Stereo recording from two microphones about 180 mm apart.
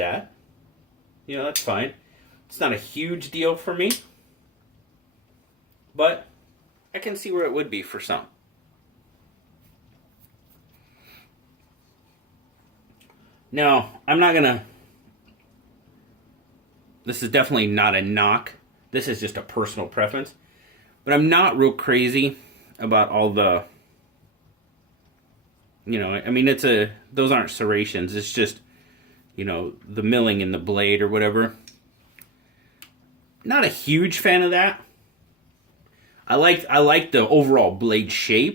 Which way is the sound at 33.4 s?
70° right (ahead or behind).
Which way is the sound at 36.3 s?
65° right (ahead or behind).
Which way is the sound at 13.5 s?
50° right (ahead or behind).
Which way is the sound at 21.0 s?
70° right (ahead or behind).